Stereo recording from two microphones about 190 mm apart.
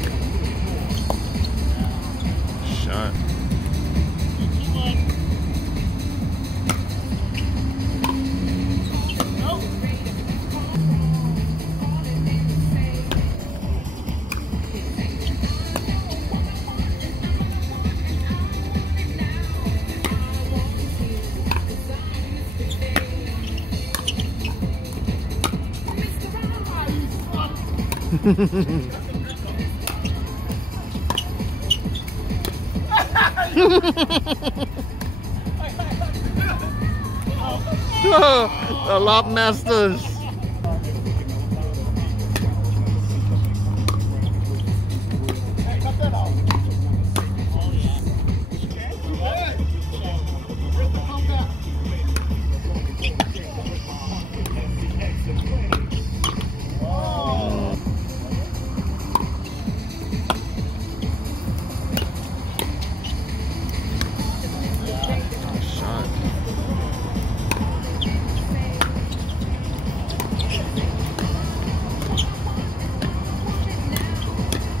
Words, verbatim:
Shot. The Lob Masters.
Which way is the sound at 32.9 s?
15° left (ahead or behind).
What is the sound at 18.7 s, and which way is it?
Music, 60° right (ahead or behind).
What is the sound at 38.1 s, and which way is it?
Speech, centre (ahead or behind).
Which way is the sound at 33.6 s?
Centre (ahead or behind).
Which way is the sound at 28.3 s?
Centre (ahead or behind).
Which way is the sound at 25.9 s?
60° right (ahead or behind).